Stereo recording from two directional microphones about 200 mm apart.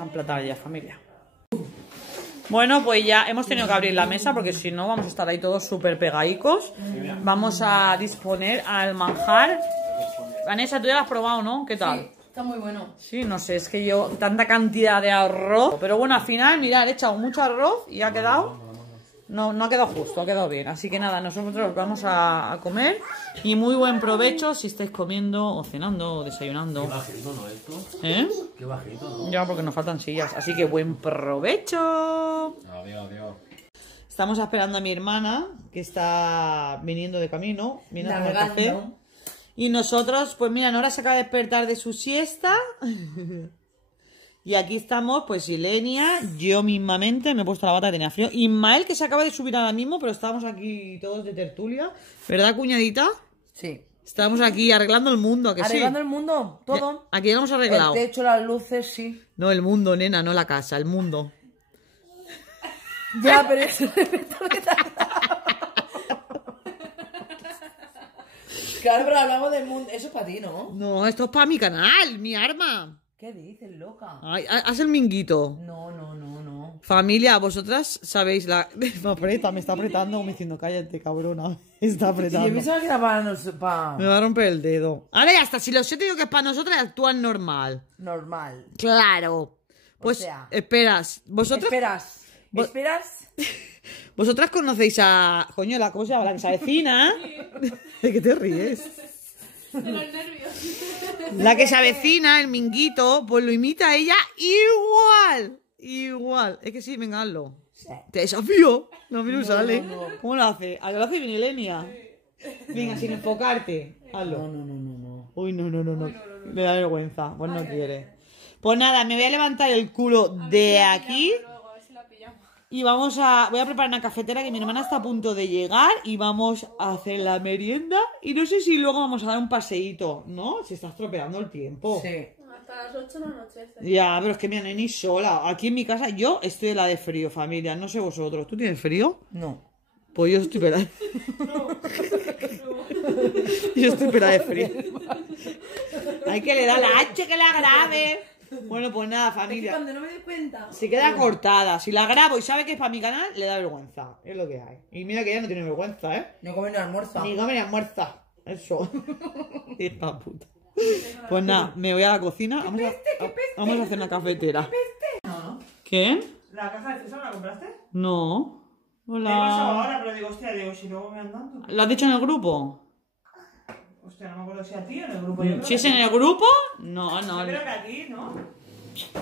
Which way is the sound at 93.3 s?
45° left (ahead or behind).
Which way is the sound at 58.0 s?
15° right (ahead or behind).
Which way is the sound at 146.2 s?
40° left (ahead or behind).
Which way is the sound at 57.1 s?
55° left (ahead or behind).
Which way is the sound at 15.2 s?
5° right (ahead or behind).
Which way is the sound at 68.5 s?
25° left (ahead or behind).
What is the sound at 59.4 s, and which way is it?
A man's voice, 55° left (ahead or behind).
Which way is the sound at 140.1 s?
40° left (ahead or behind).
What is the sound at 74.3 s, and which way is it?
A woman's voice, 45° left (ahead or behind).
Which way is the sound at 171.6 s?
35° left (ahead or behind).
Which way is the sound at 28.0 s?
25° left (ahead or behind).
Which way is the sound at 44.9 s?
25° left (ahead or behind).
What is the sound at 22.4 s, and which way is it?
Speech, 15° left (ahead or behind).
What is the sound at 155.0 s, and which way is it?
Speech, 40° left (ahead or behind).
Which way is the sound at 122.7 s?
25° left (ahead or behind).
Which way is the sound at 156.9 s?
45° left (ahead or behind).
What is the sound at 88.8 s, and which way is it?
A woman's voice, 50° left (ahead or behind).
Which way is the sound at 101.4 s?
40° left (ahead or behind).